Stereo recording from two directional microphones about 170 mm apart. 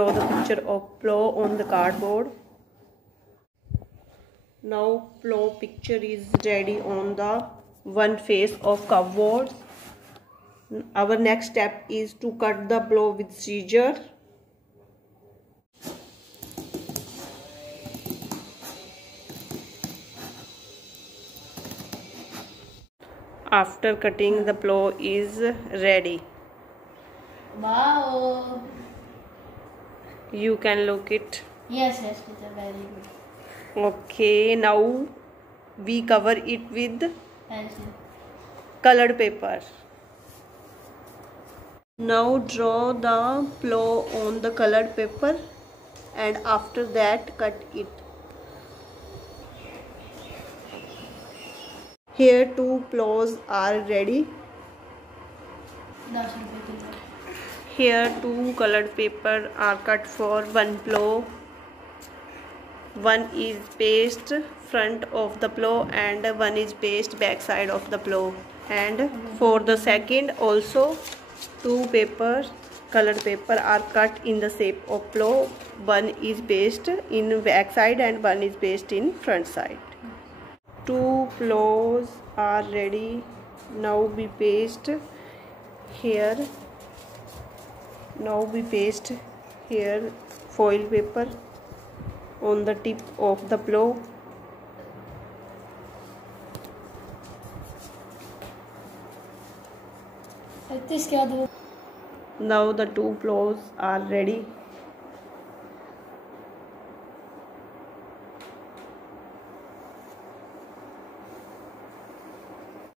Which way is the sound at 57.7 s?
10° left (ahead or behind).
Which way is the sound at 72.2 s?
5° right (ahead or behind).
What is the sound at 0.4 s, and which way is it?
A woman's voice, centre (ahead or behind).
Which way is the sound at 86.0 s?
Centre (ahead or behind).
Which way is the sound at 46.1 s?
5° right (ahead or behind).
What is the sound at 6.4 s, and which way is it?
A woman's voice, centre (ahead or behind).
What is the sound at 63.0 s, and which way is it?
A woman's voice, 5° left (ahead or behind).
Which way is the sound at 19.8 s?
10° right (ahead or behind).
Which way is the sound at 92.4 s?
Centre (ahead or behind).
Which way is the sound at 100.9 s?
35° left (ahead or behind).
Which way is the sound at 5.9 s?
10° right (ahead or behind).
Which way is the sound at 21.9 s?
10° right (ahead or behind).